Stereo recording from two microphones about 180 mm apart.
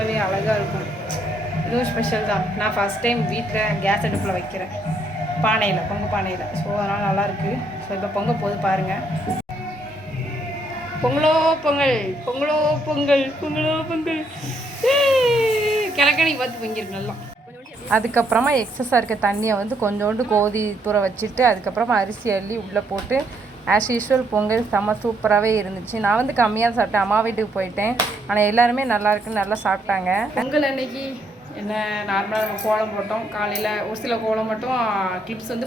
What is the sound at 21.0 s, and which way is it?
A woman's voice, 10° left (ahead or behind).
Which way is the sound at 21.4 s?
15° right (ahead or behind).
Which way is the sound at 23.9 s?
10° right (ahead or behind).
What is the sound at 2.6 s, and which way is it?
A woman's voice, 5° left (ahead or behind).